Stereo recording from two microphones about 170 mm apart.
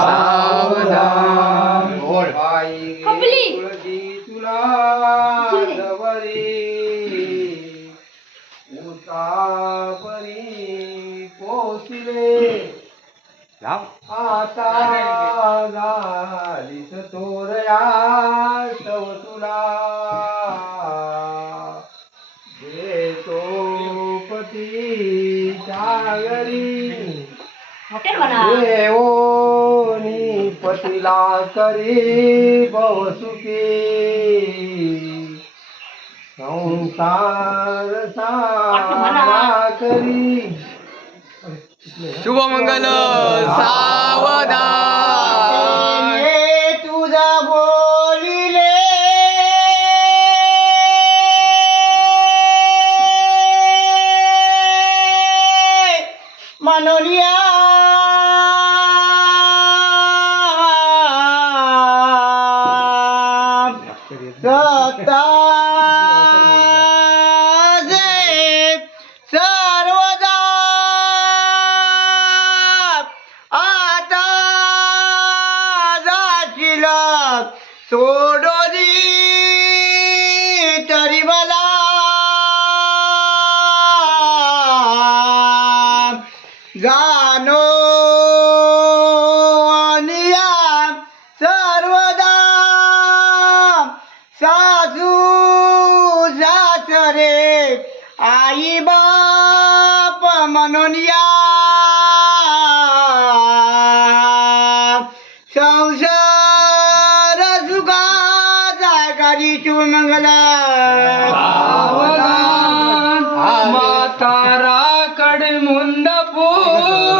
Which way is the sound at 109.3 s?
85° left.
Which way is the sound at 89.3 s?
35° left (ahead or behind).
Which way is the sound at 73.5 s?
30° left (ahead or behind).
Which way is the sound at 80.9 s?
35° left (ahead or behind).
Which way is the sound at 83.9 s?
50° left (ahead or behind).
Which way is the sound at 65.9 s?
70° left (ahead or behind).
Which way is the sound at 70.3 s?
35° left (ahead or behind).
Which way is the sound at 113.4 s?
15° left (ahead or behind).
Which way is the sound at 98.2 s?
65° left (ahead or behind).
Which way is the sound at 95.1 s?
45° left (ahead or behind).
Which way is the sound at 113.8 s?
5° left (ahead or behind).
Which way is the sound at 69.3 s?
35° left (ahead or behind).